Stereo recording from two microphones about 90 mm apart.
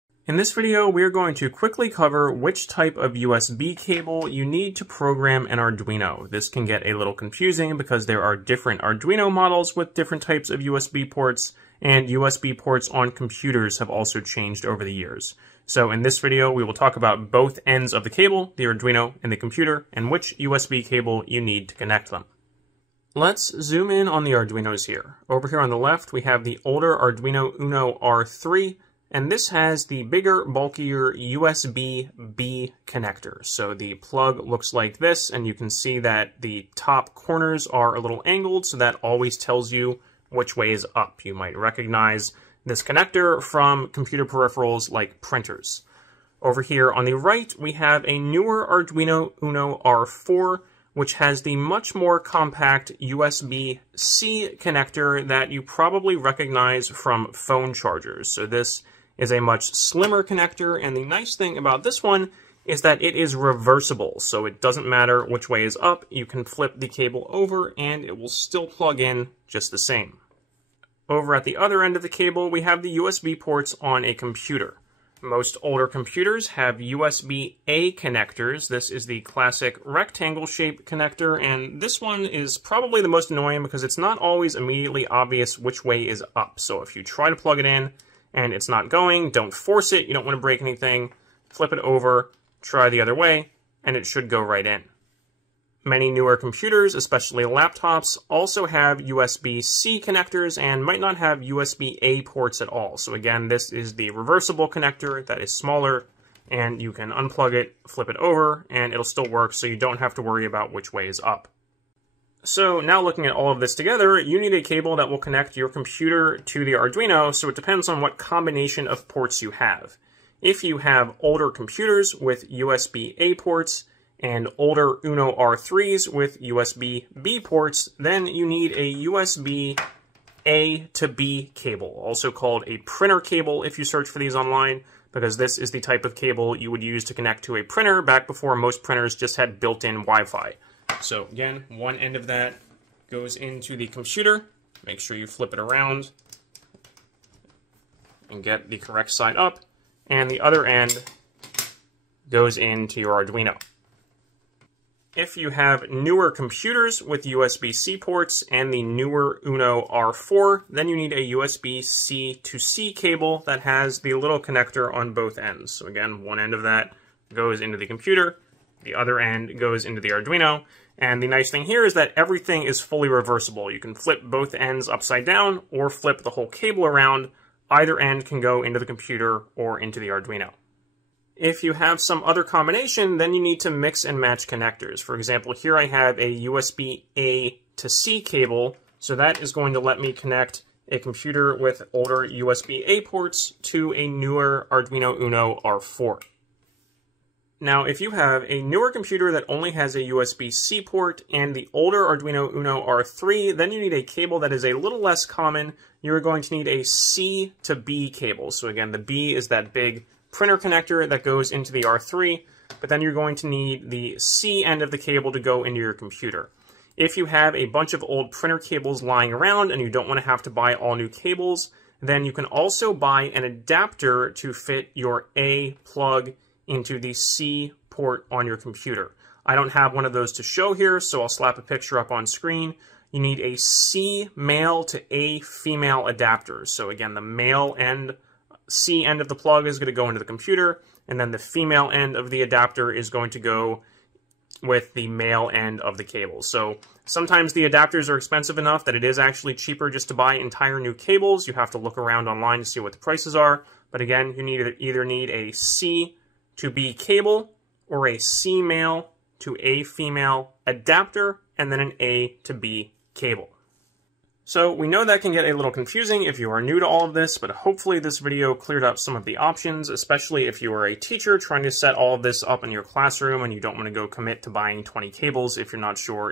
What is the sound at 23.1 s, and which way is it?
Speech, 40° right (ahead or behind).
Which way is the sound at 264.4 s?
35° right (ahead or behind).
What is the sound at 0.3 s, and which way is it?
Speech, 30° right (ahead or behind).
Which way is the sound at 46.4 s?
30° right (ahead or behind).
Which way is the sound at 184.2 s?
40° right (ahead or behind).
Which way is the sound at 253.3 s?
35° right (ahead or behind).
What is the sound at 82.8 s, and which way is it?
Speech, 45° right (ahead or behind).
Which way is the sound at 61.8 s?
40° right (ahead or behind).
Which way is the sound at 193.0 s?
85° right.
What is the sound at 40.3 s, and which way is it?
Speech, 30° right (ahead or behind).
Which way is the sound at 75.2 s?
20° right (ahead or behind).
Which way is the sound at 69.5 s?
35° right (ahead or behind).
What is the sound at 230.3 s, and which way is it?
Speech, 35° right (ahead or behind).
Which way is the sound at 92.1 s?
35° right (ahead or behind).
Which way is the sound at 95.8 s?
40° right (ahead or behind).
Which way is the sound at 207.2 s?
35° right (ahead or behind).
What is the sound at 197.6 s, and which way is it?
Speech, 35° right (ahead or behind).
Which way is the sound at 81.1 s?
70° right (ahead or behind).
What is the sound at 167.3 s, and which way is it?
Speech, 20° right (ahead or behind).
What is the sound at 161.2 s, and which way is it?
Speech, 20° right (ahead or behind).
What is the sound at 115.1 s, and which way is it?
Speech, 30° right (ahead or behind).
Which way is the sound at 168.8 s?
15° left (ahead or behind).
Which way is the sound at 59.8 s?
50° right (ahead or behind).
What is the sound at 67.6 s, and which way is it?
Speech, 90° right.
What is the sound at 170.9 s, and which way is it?
Speech, 20° right (ahead or behind).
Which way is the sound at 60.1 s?
90° right.